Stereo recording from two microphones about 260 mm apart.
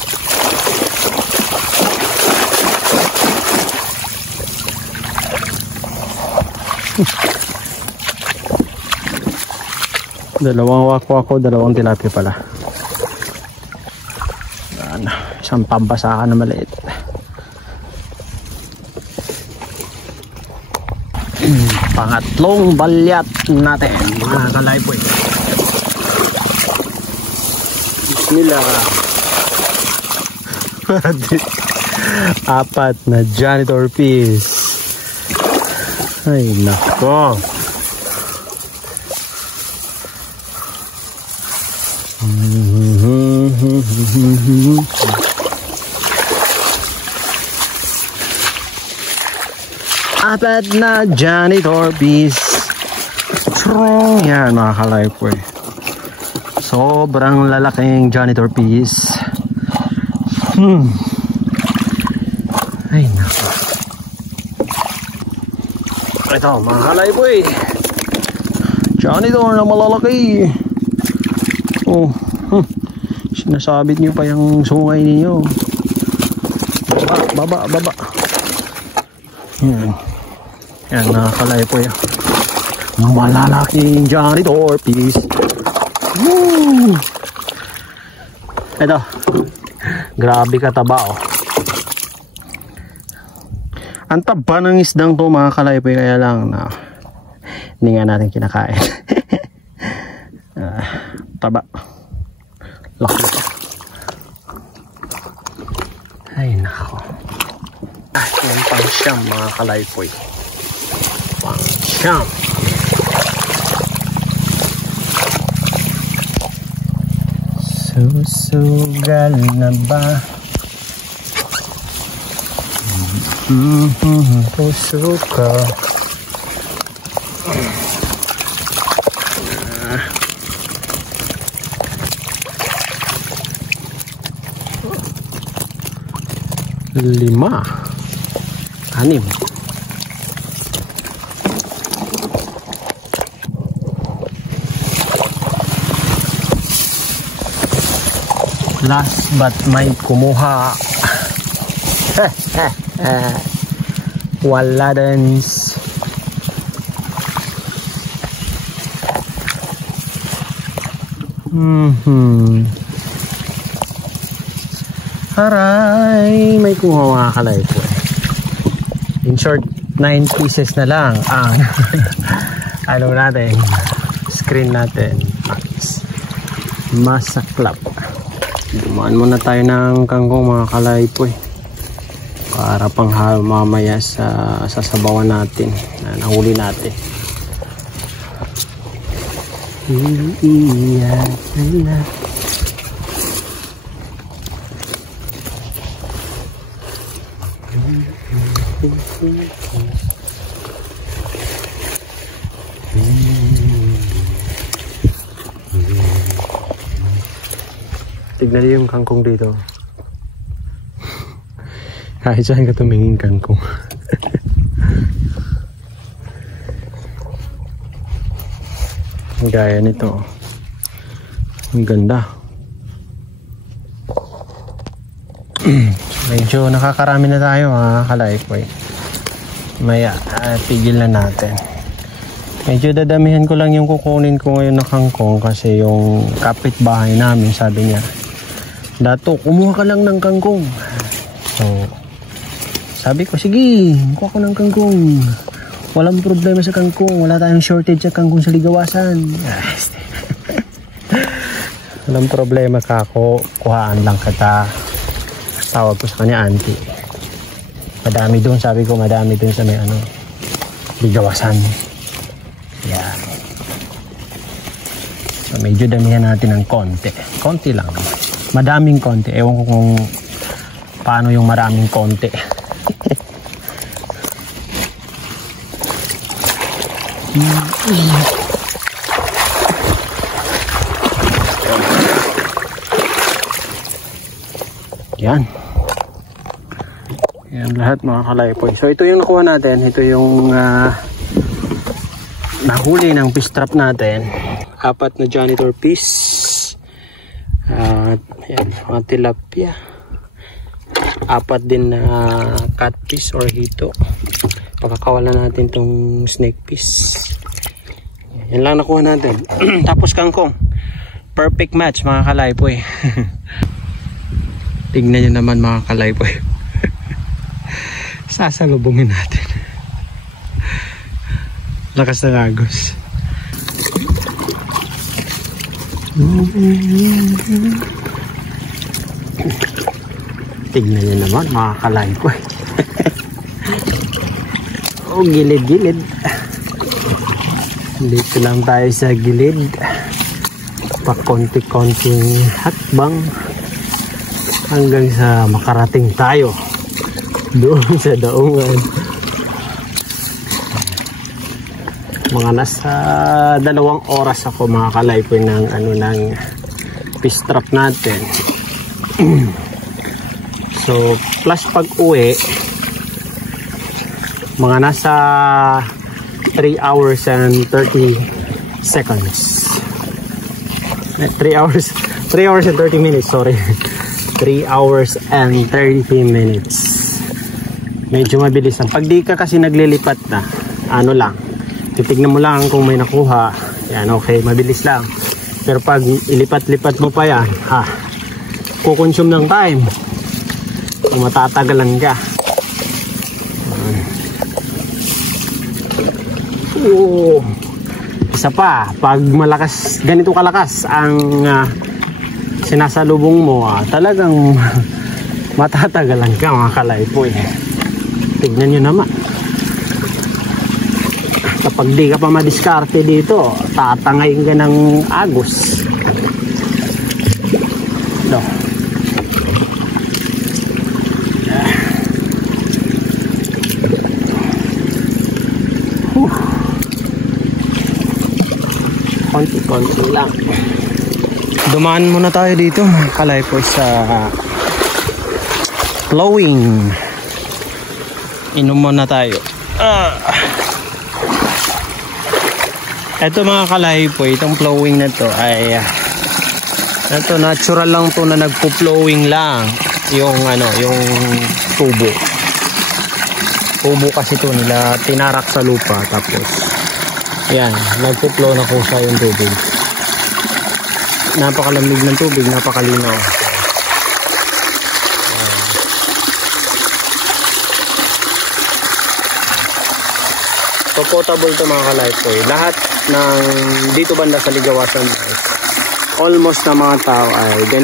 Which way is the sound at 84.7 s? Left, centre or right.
Centre.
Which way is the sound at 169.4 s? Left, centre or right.
Centre.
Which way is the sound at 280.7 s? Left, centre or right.
Centre.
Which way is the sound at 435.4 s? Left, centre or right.
Centre.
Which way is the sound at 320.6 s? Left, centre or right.
Centre.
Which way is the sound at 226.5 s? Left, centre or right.
Centre.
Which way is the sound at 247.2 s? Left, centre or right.
Left.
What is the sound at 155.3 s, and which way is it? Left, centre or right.
Boiling, left.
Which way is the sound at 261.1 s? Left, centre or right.
Centre.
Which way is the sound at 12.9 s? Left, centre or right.
Centre.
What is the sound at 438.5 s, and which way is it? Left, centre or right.
Speech, centre.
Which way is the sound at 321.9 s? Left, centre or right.
Centre.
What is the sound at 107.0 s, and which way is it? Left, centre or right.
Biting, centre.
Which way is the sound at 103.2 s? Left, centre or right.
Centre.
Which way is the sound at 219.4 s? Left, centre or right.
Centre.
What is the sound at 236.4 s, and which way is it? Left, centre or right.
Speech, centre.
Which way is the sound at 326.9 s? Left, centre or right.
Left.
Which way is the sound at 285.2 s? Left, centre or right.
Centre.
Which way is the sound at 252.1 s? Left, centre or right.
Centre.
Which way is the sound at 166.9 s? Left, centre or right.
Centre.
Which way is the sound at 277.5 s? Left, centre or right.
Centre.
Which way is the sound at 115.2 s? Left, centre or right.
Centre.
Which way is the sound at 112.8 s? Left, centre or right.
Centre.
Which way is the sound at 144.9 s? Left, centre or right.
Right.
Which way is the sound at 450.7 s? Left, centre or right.
Right.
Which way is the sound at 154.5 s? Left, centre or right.
Centre.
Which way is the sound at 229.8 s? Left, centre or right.
Centre.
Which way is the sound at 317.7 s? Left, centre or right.
Centre.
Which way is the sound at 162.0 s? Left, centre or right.
Centre.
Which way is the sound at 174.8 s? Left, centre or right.
Centre.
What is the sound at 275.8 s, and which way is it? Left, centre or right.
Boat, centre.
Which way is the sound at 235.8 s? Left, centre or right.
Centre.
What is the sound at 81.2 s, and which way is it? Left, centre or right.
Speech, centre.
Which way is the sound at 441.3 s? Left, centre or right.
Centre.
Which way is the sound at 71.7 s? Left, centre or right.
Centre.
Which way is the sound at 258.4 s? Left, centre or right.
Centre.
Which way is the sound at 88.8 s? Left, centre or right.
Centre.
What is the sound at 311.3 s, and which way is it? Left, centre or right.
Speech, centre.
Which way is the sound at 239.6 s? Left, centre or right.
Left.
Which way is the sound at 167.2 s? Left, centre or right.
Centre.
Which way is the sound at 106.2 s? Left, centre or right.
Centre.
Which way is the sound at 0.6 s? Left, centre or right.
Centre.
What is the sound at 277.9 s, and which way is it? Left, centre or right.
Boat, centre.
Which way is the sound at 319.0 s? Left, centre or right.
Centre.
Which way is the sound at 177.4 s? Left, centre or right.
Centre.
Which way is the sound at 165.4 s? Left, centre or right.
Centre.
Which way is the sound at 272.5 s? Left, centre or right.
Left.